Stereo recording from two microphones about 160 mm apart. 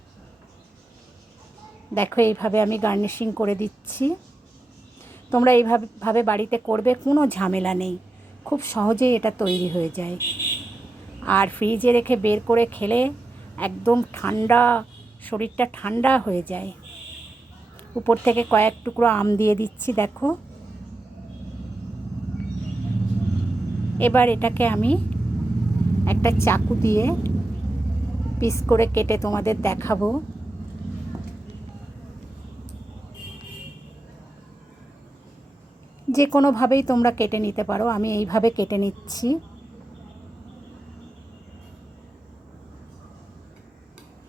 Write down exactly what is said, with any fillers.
দেখো এইভাবে আমি গার্নিশিং করে দিচ্ছি। তোমরা এইভাবে ভাবে বাড়িতে করবে, কোনো ঝামেলা নেই, খুব সহজেই এটা তৈরি হয়ে যায়। আর ফ্রিজে রেখে বের করে খেলে একদম ঠান্ডা, শরীরটা ঠান্ডা হয়ে যায়। উপর থেকে কয়েক টুকরো আম দিয়ে দিচ্ছি। দেখো এবার এটাকে আমি একটা চাকু দিয়ে পিস করে কেটে তোমাদের দেখাবো। যে কোনোভাবেই তোমরা কেটে নিতে পারো, আমি এইভাবে কেটে নিচ্ছি।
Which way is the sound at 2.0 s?
15° left (ahead or behind).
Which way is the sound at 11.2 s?
10° left (ahead or behind).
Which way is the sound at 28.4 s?
15° left (ahead or behind).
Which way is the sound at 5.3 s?
15° left (ahead or behind).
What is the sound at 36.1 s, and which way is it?
A woman's voice, 20° left (ahead or behind).